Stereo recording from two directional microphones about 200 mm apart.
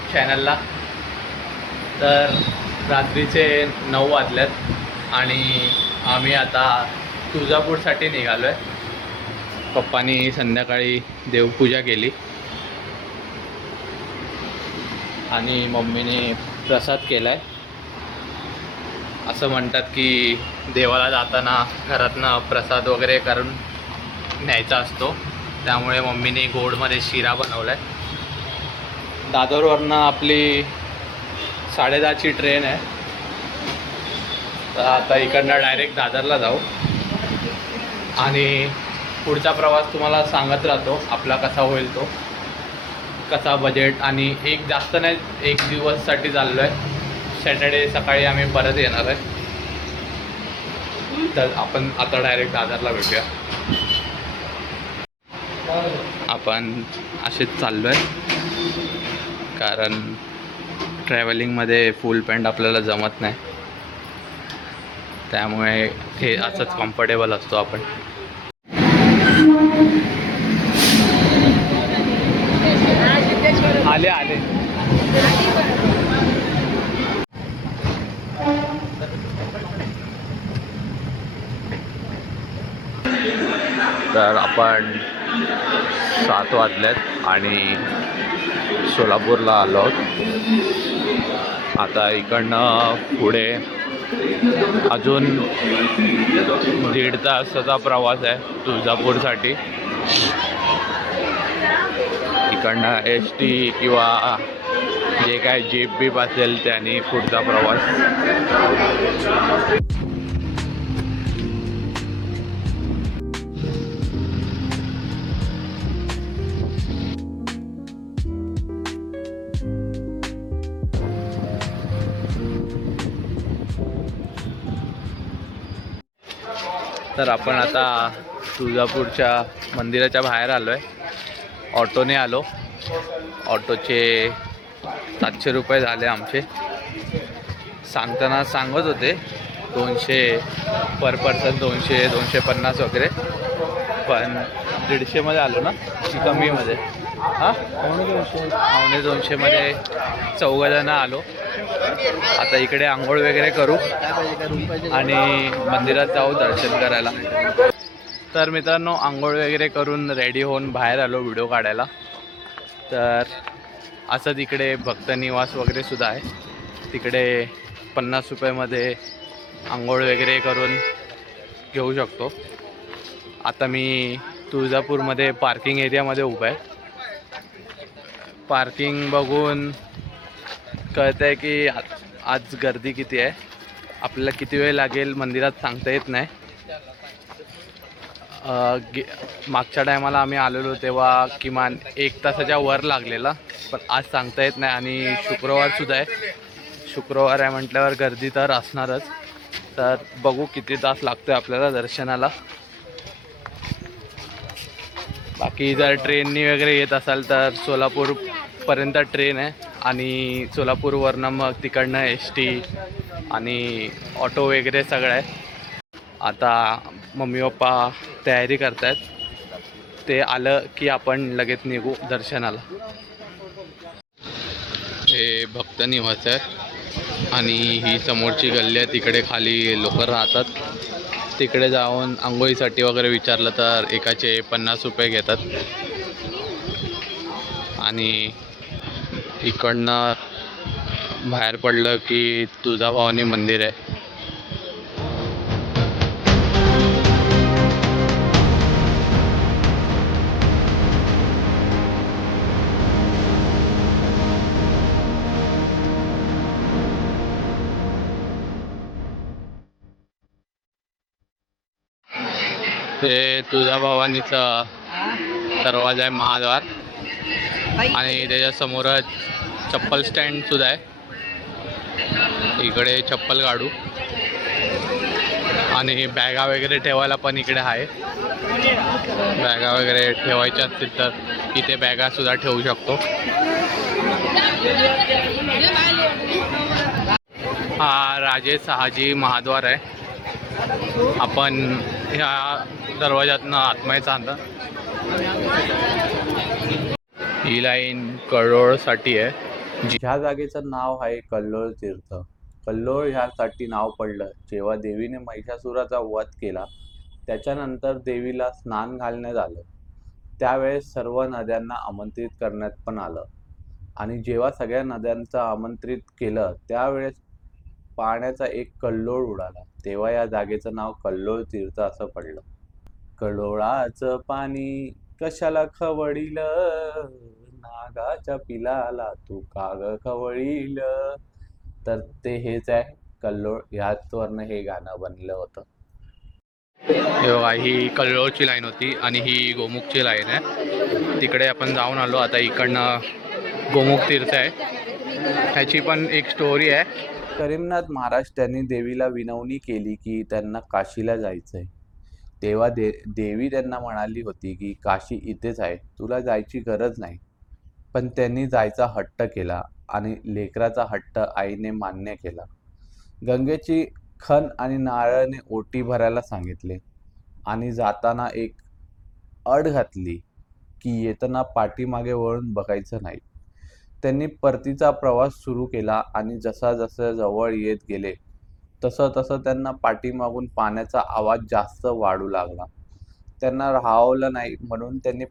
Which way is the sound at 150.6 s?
Centre (ahead or behind).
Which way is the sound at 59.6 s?
5° right (ahead or behind).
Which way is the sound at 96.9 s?
10° right (ahead or behind).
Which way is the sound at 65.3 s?
5° right (ahead or behind).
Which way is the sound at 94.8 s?
10° right (ahead or behind).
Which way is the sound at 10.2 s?
55° right (ahead or behind).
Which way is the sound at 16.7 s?
20° left (ahead or behind).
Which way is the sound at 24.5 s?
5° right (ahead or behind).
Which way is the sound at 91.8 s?
15° right (ahead or behind).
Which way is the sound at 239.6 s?
Centre (ahead or behind).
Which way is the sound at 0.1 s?
5° right (ahead or behind).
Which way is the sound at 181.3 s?
Centre (ahead or behind).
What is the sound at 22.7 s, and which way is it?
Speech, centre (ahead or behind).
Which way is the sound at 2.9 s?
Centre (ahead or behind).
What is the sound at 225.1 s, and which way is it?
Speech, 5° right (ahead or behind).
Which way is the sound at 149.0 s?
Centre (ahead or behind).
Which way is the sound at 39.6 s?
Centre (ahead or behind).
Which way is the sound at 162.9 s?
Centre (ahead or behind).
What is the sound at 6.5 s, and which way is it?
A man's voice, centre (ahead or behind).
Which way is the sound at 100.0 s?
35° right (ahead or behind).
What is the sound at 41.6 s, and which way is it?
Speech, centre (ahead or behind).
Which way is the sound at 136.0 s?
Centre (ahead or behind).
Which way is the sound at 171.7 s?
Centre (ahead or behind).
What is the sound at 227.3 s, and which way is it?
Speech, 5° right (ahead or behind).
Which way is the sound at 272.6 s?
10° right (ahead or behind).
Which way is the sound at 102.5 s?
15° right (ahead or behind).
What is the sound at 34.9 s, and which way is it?
Speech, centre (ahead or behind).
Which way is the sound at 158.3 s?
5° right (ahead or behind).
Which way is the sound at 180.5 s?
Centre (ahead or behind).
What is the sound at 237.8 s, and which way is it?
Speech, centre (ahead or behind).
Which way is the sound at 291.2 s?
5° right (ahead or behind).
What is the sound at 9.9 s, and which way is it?
Speech, 30° right (ahead or behind).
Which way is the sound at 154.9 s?
5° left (ahead or behind).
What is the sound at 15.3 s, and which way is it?
Speech, 20° left (ahead or behind).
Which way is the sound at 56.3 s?
5° right (ahead or behind).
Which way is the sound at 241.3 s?
Centre (ahead or behind).